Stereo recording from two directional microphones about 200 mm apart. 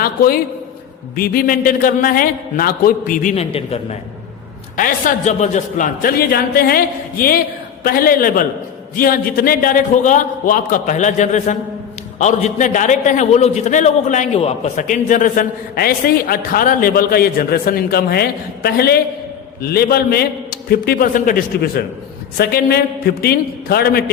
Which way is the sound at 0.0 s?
45° left (ahead or behind).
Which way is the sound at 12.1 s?
35° left (ahead or behind).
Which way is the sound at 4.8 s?
40° left (ahead or behind).